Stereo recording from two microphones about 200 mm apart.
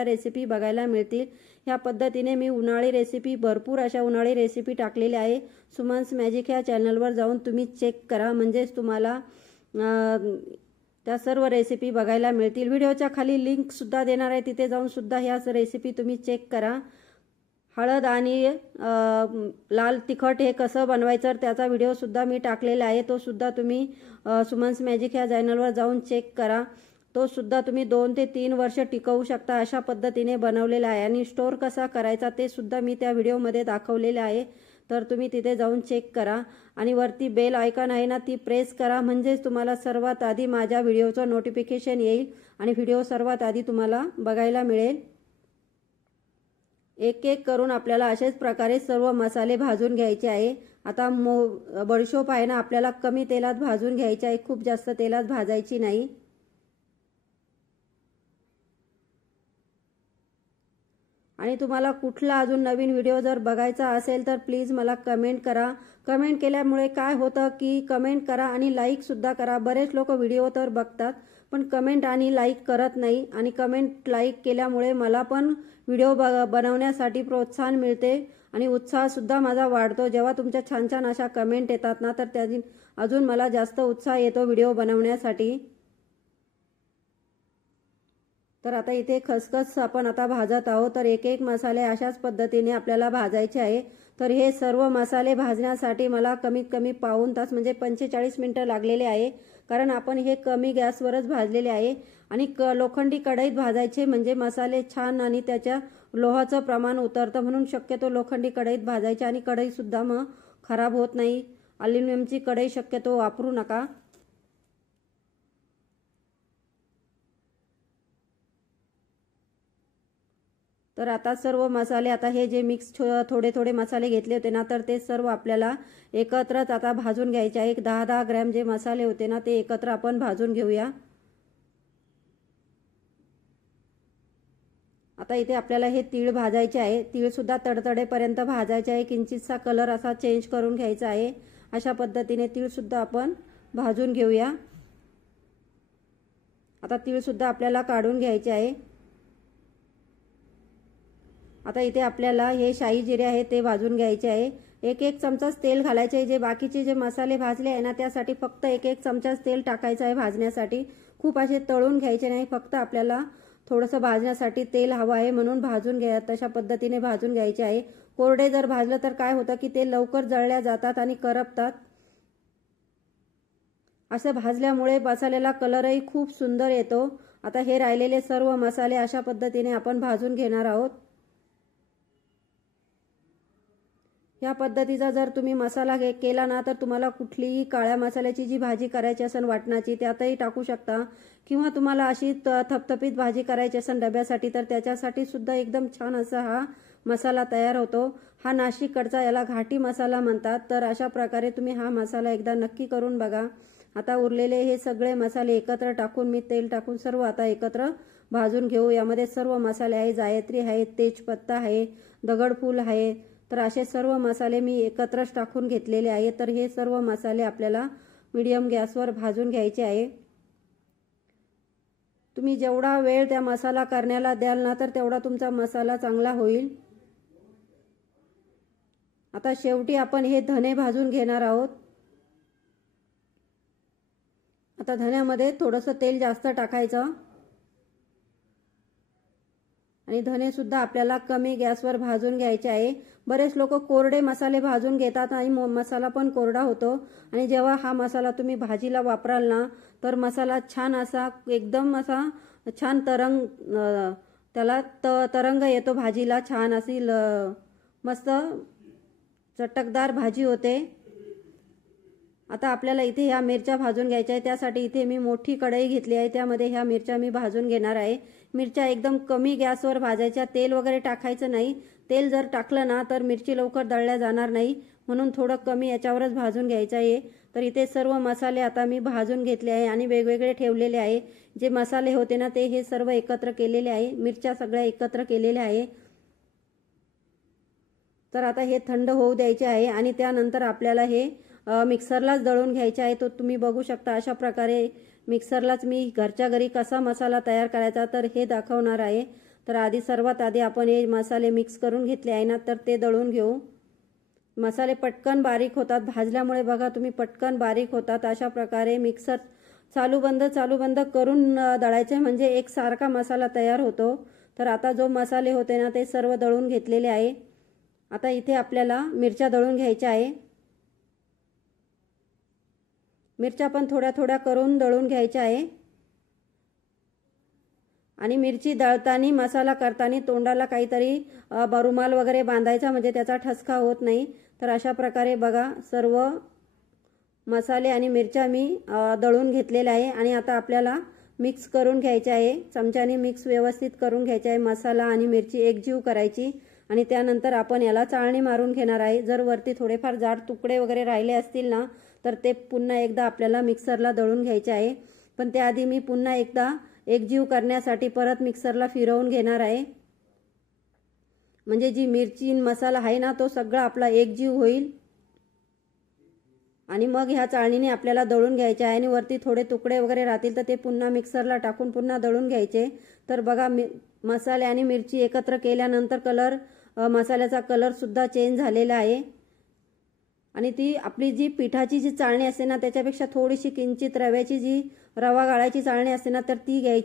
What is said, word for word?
Recipe बघायला मिळतील। ह्या पद्धतीने मी उन्हाळी रेसिपी भरपूर अशा उन्हाळी रेसिपी टाकलेल्या आहे। सुमन्स मॅजिक ह्या चॅनलवर जाऊन तुम्ही चेक करा, म्हणजेच तुम्हाला त्या सर्व रेसिपी बघायला मिळतील। व्हिडिओच्या खाली लिंक सुद्धा देणार आहे, तिथे जाऊन सुद्धा ह्याच रेसिपी तुम्ही चेक करा। हळद आणि लाल तिखट हे कसं बनवायचं त्याचा व्हिडिओ सुद्धा मी टाकलेला आहे, तो सुद्धा तुम्ही सुमन्स मॅजिक ह्या चॅनलवर जाऊन चेक करा। तो सुद्धा तुम्ही दोन ते तीन वर्ष टिकवू शकता अशा पद्धतीने बनवलेला आहे आणि स्टोर कसा करायचा ते सुद्धा मी त्या व्हिडिओमध्ये दाखवलेले आहे, तर तुम्ही तिथे जाऊन चेक करा। आणि वरती बेल आयकॉन आहे ना, ती प्रेस करा, म्हणजेच तुम्हाला सर्वात आधी माझ्या व्हिडिओचं नोटिफिकेशन येईल आणि व्हिडिओ सर्वात आधी तुम्हाला बघायला मिळेल। एक एक करून आपल्याला अशाच प्रकारे सर्व मसाले भाजून घ्यायचे आहे। आता मो बडीशोप आहे ना, आपल्याला कमी तेलात भाजून घ्यायची आहे, खूप जास्त तेलात भाजायची नाही। आणि तुम्हाला कुठला अजून नवीन व्हिडिओ जर बघायचा असेल तर प्लीज मला कमेंट करा। कमेंट केल्यामुळे काय होतं की कमेंट करा आणि लाईक सुद्धा करा। बरेच लोक व्हिडिओ तर बघतात पण कमेंट आणि लाईक करत नाही, आणि कमेंट लाईक केल्यामुळे मला पण व्हिडिओ बनवण्यासाठी प्रोत्साहन मिळते आणि उत्साह सुद्धा माझा वाढतो। जेव्हा तुमच्या छान छान अशा कमेंट येतात ना, तर त्याची अजून मला जास्त उत्साह येतो व्हिडिओ बनवण्यासाठी। तर आता इथे खसखस आपण आता भाजत आहोत, तर एक एक मसाले अशाच पद्धतीने आपल्याला भाजायचे आहे। तर हे सर्व मसाले भाजण्यासाठी मला कमीत कमी पाऊण तास म्हणजे पंचेचाळीस मिनिटं लागलेले आहे, कारण आपण हे कमी गॅसवरच भाजलेले आहे। आणि क लोखंडी कढईत भाजायचे म्हणजे मसाले छान आणि त्याच्या लोहाचं प्रमाण उतरतं, म्हणून शक्यतो लोखंडी कढईत भाजायचे। आणि कढईसुद्धा मग खराब होत नाही, ॲल्युमिनियमची कढई शक्यतो वापरू नका। तर आता सर्व मसाले, आता हे जे मिक्स थोडे थोडे मसाले घेतले होते ना, तर ते सर्व आपल्याला एकत्रच आता भाजून घ्यायचे आहे। एक दहा दहा ग्रॅम जे मसाले होते ना, ते एकत्र आपण भाजून घेऊया। आता इथे आपल्याला हे तीळ भाजायचे आहे, तीळ सुद्धा तडतडेपर्यंत भाजायचे आहे, किंचितसा कलर असा चेंज करून घ्यायचा आहे। अशा पद्धतीने तीळ सुद्धा आपण भाजून घेऊया। आता तीळ सुद्धा आपल्याला काढून घ्यायचे आहे। आता इथे आपल्याला हे शाही जिरे आहे ते भाजून घ्यायचे आहे। एक एक चमचाच तेल घालायचे आहे। जे बाकीचे जे मसाले भाजले आहे ना, त्यासाठी फक्त एक एक चमचाच तेल टाकायचं आहे भाजण्यासाठी। खूप असे तळून घ्यायचे नाही, फक्त आपल्याला थोडंसं भाजण्यासाठी तेल हवं आहे, म्हणून भाजून घ्या, तशा पद्धतीने भाजून घ्यायचे आहे। कोरडे जर भाजलं तर काय होतं की ते लवकर जळल्या जातात आणि करपतात। असं भाजल्यामुळे मसाल्याला कलरही खूप सुंदर येतो। आता हे राहिलेले सर्व मसाले अशा पद्धतीने आपण भाजून घेणार आहोत। या पद्धतीचा जर तुम्ही मसाला केला ना, तर तुम्हाला कुठलीही काळ्या मसाल्याची जी भाजी करायची असेल वाटणाची त्यातही टाकू शकता, किंवा तुम्हाला अशी थपथपीत भाजी करायची असेल डब्यासाठी तर त्याच्यासाठी सुद्धा एकदम छान असा हा मसाला तयार होतो। हा नाशिककडचा, याला घाटी मसाला म्हणतात। तर अशा प्रकारे तुम्ही हा मसाला एकदा नक्की करून बघा। आता उरलेले हे सगळे मसाले एकत्र टाकून मी तेल टाकून सर्व आता एकत्र भाजून घेऊ। यामध्ये सर्व मसाले आहे, जायत्री आहे, तेजपत्ता आहे, दगडफूल आहे, तर असे सर्व मसाले मी एकत्रच टाकून घेतलेले आहे। तर हे सर्व मसाले आपल्याला मीडियम गॅसवर भाजून घ्यायचे आहे। तुम्ही जेवढा वेळ त्या मसाला करण्याला द्याल ना तर तेवढा तुमचा मसाला चांगला होईल। आता शेवटी आपण हे धने भाजून घेणार आहोत। आता धन्यामध्ये थोडंसं तेल जास्त टाकायचं आणि धने सुद्धा आपल्याला कमी गॅसवर भाजून घ्यायचे आहे। बरेच लोक कोरडे मसाले भाजून घेतात आणि मसाला पण कोरडा होतो आणि जेव्हा हा मसाला तुम्ही भाजीला वापराल ना तर मसाला छान असा एकदम असा छान तरंग त्याला तरंग येतो भाजीला, छान अशी मस्त चटकदार भाजी होते। आता आपल्याला इथे ह्या मिरच्या भाजून घ्यायच्या आहे। त्यासाठी इथे मी मोठी कढई घेतली आहे, त्यामध्ये ह्या मिरच्या मी भाजून घेणार आहे। मिरच्या एकदम कमी गॅसवर भाजायच्या, तेल वगैरे टाकायचं नाही। तेल जर टाकलं ना तर मिरची लवकर दळल्या जाणार नाही, म्हणून थोडं कमी याच्यावरच भाजून घ्यायचं आहे। तर इथे सर्व मसाले आता मी भाजून घेतले आहे आणि वेगवेगळे ठेवलेले आहे। जे मसाले होते ना ते हे सर्व एकत्र केलेले आहे, मिरच्या सगळ्या एकत्र केलेल्या आहे। तर आता हे थंड होऊ द्यायचे आहे आणि त्यानंतर आपल्याला हे मिक्सरलाच दळून घ्यायचे आहे। तो तुम्ही बघू शकता अशा प्रकारे मिक्सरलाच मी घरच्या घरी कसा मसाला तयार करायचा तर हे दाखवणार आहे। तर आधी सर्वात आधी आपण हे मसाले मिक्स करून घेतले आहे ना तर ते दळून घेऊ। मसाले पटकन बारीक होतात भाजल्यामुळे, बघा तुम्ही पटकन बारीक होतात। अशा प्रकारे मिक्सर चालू बंद चालू बंद करून दळायचे म्हणजे एक सारखा मसाला तयार होतो। तर आता जो मसाले होते ना ते सर्व दळून घेतलेले आहे। आता इथे आपल्याला मिरच्या दळून घ्यायच्या आहे। मिरच्या पण थोड्या थोड्या करून दळून घ्यायच्या आहे आणि मिरची दळताना मसाला करताना तोंडाला काहीतरी रुमाल वगैरे बांधायचा म्हणजे त्याचा ठसका होत नाही। तर अशा प्रकारे बघा सर्व मसाले आणि मिरच्या मी दळून घेतलेल्या आहे आणि आता आपल्याला मिक्स करून घ्यायचे आहे। चमच्याने मिक्स व्यवस्थित करून घ्यायचे आहे, मसाला आणि मिरची एकजीव करायची आणि त्यानंतर आपण याला चाळणी मारून घेणार आहे। जर वरती थोडेफार जाड तुकडे वगैरे राहिले असतील ना तर ते पुन्हा एकदा आपल्याला मिक्सरला दळून घ्यायचे आहे। पण त्याआधी मी पुन्हा एकदा एकजीव करण्यासाठी परत मिक्सरला फिरवून घेणार आहे, म्हणजे जी मिरची मसाला आहे ना तो सगळा आपला एकजीव होईल आणि मग ह्या चाळणीने आपल्याला दळून घ्यायचे आहे। आणि वरती थोडे तुकडे वगैरे राहतील तर ते पुन्हा मिक्सरला टाकून पुन्हा दळून घ्यायचे। तर बघा मसाले आणि मिरची एकत्र केल्यानंतर कलर मसाल्याचा कलर सुद्धा चेंज झालेला आहे आणि ती आपली जी पिठाची जी चाळणी असते ना त्याच्यापेक्षा थोडीशी किंचित रव्याची जी रवा गाळायची चाळणी असते ना तर ती घ्यायची।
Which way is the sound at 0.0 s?
5° right (ahead or behind).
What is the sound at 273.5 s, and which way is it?
Speech, 5° right (ahead or behind).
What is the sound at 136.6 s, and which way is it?
A woman's voice, 10° right (ahead or behind).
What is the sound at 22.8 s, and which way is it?
A woman's voice, centre (ahead or behind).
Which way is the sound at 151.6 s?
10° right (ahead or behind).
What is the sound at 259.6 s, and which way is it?
A woman's voice, 10° right (ahead or behind).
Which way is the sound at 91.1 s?
10° right (ahead or behind).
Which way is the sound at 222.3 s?
15° right (ahead or behind).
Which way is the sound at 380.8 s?
10° right (ahead or behind).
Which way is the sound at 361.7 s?
10° right (ahead or behind).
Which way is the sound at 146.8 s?
10° right (ahead or behind).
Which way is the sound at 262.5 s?
10° right (ahead or behind).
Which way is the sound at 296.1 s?
10° right (ahead or behind).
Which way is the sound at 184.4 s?
15° right (ahead or behind).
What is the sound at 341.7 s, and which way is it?
A woman's voice, 10° right (ahead or behind).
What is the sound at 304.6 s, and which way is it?
A woman's voice, 10° right (ahead or behind).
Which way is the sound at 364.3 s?
10° right (ahead or behind).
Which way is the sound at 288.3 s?
10° right (ahead or behind).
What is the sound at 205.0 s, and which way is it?
Speech, 15° right (ahead or behind).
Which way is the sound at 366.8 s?
10° right (ahead or behind).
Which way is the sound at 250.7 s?
10° right (ahead or behind).